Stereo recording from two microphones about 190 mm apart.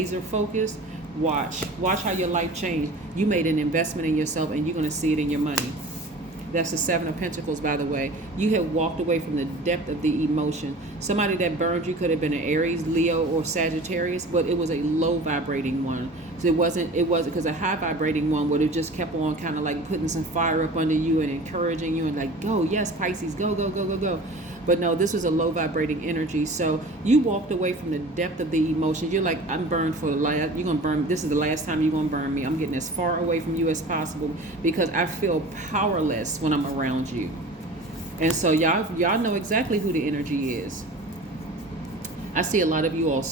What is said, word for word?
laser focused, watch. Watch how your life changed. You made an investment in yourself, and you're going to see it in your money. That's the Seven of Pentacles, by the way. You have walked away from the depth of the emotion. Somebody that burned you could have been an Aries, Leo, or Sagittarius, but it was a low vibrating one. So it wasn't, it wasn't, because a high vibrating one would have just kept on kind of like putting some fire up under you and encouraging you and like, go, yes, Pisces, go, go, go, go, go. But no, this was a low vibrating energy. So you walked away from the depth of the emotion. You're like, I'm burned for the last, you're going to burn, this is the last time you're going to burn me. I'm getting as far away from you as possible because I feel powerless when I'm around you. And so y'all, y'all know exactly who the energy is. I see a lot of you all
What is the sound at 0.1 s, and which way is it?
Speech, 40° right (ahead or behind).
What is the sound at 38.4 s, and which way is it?
Speech, 40° right (ahead or behind).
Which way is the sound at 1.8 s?
40° right (ahead or behind).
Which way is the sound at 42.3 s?
40° right (ahead or behind).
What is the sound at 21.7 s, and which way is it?
Speech, 40° right (ahead or behind).